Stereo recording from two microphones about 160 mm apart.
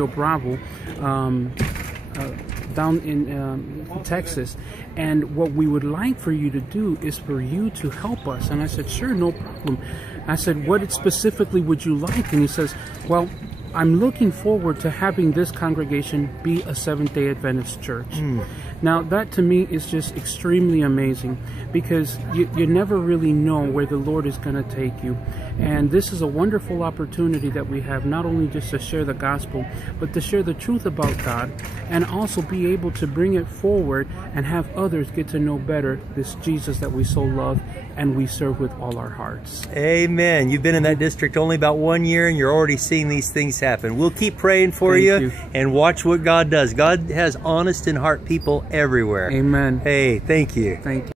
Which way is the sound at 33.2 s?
5° left (ahead or behind).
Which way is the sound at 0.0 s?
Centre (ahead or behind).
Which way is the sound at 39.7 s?
25° left (ahead or behind).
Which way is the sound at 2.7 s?
5° left (ahead or behind).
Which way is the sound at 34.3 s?
5° left (ahead or behind).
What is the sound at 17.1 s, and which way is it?
Speech, 10° left (ahead or behind).